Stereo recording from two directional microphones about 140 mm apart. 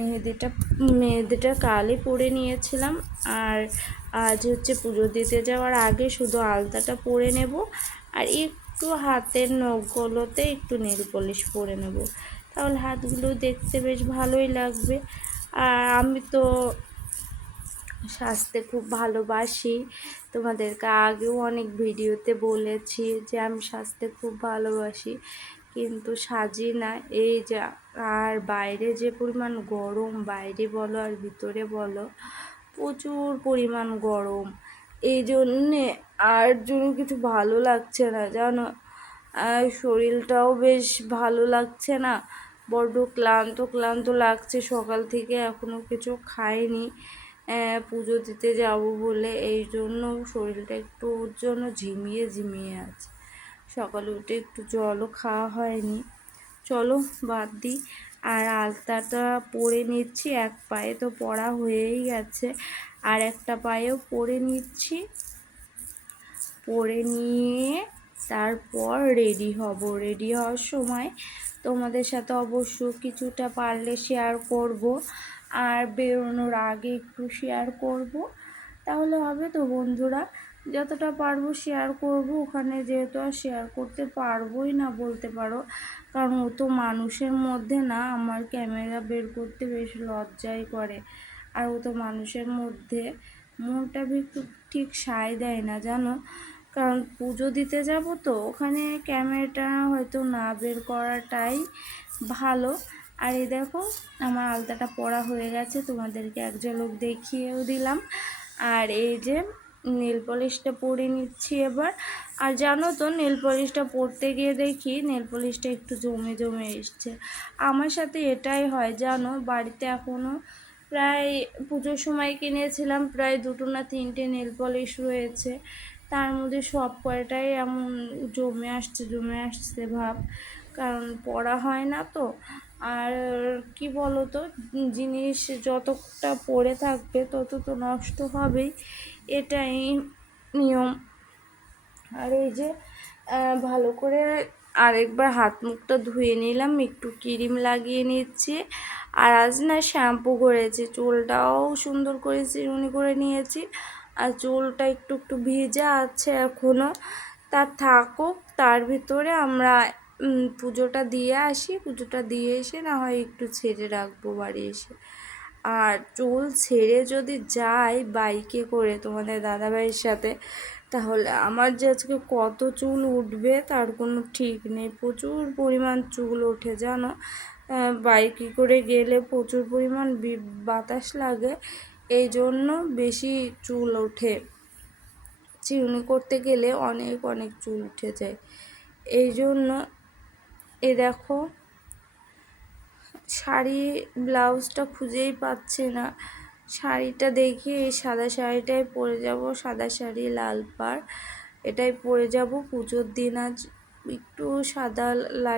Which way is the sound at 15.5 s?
10° right (ahead or behind).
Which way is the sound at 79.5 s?
20° right (ahead or behind).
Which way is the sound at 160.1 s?
10° right (ahead or behind).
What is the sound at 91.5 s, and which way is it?
Speech, 15° right (ahead or behind).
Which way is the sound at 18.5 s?
20° right (ahead or behind).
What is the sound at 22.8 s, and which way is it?
Speech, 10° right (ahead or behind).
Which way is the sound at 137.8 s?
15° right (ahead or behind).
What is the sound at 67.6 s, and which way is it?
Speech, 5° right (ahead or behind).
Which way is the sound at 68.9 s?
10° right (ahead or behind).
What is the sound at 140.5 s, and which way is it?
Speech, 25° right (ahead or behind).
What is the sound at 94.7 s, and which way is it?
A woman's voice, 15° right (ahead or behind).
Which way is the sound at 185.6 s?
20° right (ahead or behind).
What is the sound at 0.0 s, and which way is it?
A woman's voice, 20° right (ahead or behind).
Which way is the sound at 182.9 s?
20° right (ahead or behind).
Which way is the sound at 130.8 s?
10° right (ahead or behind).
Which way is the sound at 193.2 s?
20° right (ahead or behind).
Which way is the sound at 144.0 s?
20° right (ahead or behind).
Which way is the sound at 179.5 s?
20° right (ahead or behind).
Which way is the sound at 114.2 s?
10° right (ahead or behind).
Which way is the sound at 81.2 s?
15° right (ahead or behind).